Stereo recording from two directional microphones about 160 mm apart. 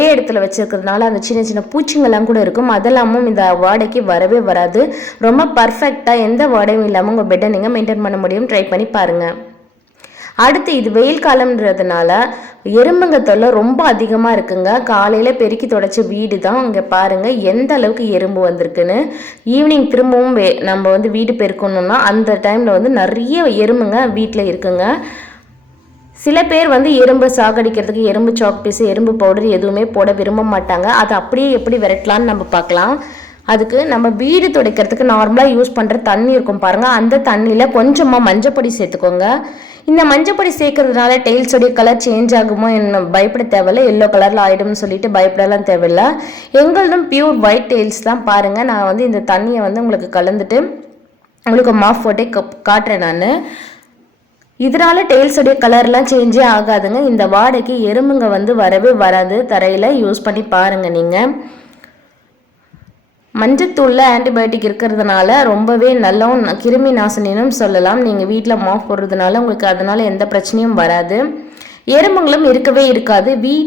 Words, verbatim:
இடத்துல வச்சிருக்கிறதுனால அந்த சின்ன சின்ன பூச்சிங்கெல்லாம் கூட இருக்கும், அதெல்லாமும் இந்த வாடைக்கு வரவே வராது. ரொம்ப பர்ஃபெக்டாக எந்த வாடையும் இல்லாமல் உங்கள் பெட்டை நீங்கள் மெயின்டைன் பண்ண முடியும். ட்ரை பண்ணி பாருங்கள். அடுத்து இது வெயில் காலம்ன்றதுனால எறும்புங்க தொல்லை ரொம்ப அதிகமாக இருக்குங்க. காலையில் பெருக்கி தொடச்ச வீடு தான் இங்கே பாருங்கள் எந்த அளவுக்கு எறும்பு வந்திருக்குன்னு. ஈவினிங் திரும்பவும் வே நம்ம வந்து வீடு பெருக்கணும்னா அந்த டைமில் வந்து நிறைய எறும்புங்க வீட்டில் இருக்குங்க. சில பேர் வந்து எறும்பு சாகடிக்கிறதுக்கு எறும்பு சாக் பீஸு எறும்பு பவுடர் எதுவுமே போட விரும்ப மாட்டாங்க. அது அப்படியே எப்படி விரட்டலான்னு நம்ம பார்க்கலாம். அதுக்கு நம்ம வீடு துடைக்கிறதுக்கு நார்மலாக யூஸ் பண்ணுற தண்ணி இருக்கும் பாருங்கள், அந்த தண்ணியில் கொஞ்சமாக மஞ்சப்பொடி சேர்த்துக்கோங்க. இந்த மஞ்சப்பொடி சேர்க்கறதுனால டெயில்ஸோடைய கலர் சேஞ்ச் ஆகுமோ என்ன பயப்பட தேவையில்லை, எல்லோ கலரில் ஆகிடும்னு சொல்லிட்டு பயப்படலாம் தேவையில்லை. எங்களதும் பியூர் ஒயிட் டெயில்ஸ் தான். பாருங்கள் நான் வந்து இந்த தண்ணியை வந்து உங்களுக்கு கலந்துட்டு உங்களுக்கு மாஃப் போட்டே காட்டுறேன் நான். இதனால டெயில்ஸோடைய கலர்லாம் சேஞ்சே ஆகாதுங்க. இந்த வாடைக்கு எறும்புங்க வந்து வரவே வராது. தரையில் யூஸ் பண்ணி பாருங்கள் நீங்கள். மஞ்சத்தூளில் ஆன்டிபயோட்டிக் இருக்கிறதுனால ரொம்பவே நல்லவும் கிருமி நாசினினும் சொல்லலாம். நீங்கள் வீட்டில் மாஃப் போடுறதுனால உங்களுக்கு அதனால் எந்த பிரச்சனையும் வராது, எறும்புங்களும் இருக்கவே இருக்காது. வீ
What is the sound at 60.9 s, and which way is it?
A woman's voice, 30° left (ahead or behind).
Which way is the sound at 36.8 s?
15° left (ahead or behind).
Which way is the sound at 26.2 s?
10° left (ahead or behind).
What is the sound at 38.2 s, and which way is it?
A woman's voice, 35° left (ahead or behind).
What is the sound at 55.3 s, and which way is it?
A woman's voice, 15° left (ahead or behind).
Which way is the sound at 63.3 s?
15° left (ahead or behind).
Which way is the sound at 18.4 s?
15° left (ahead or behind).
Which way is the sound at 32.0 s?
35° left (ahead or behind).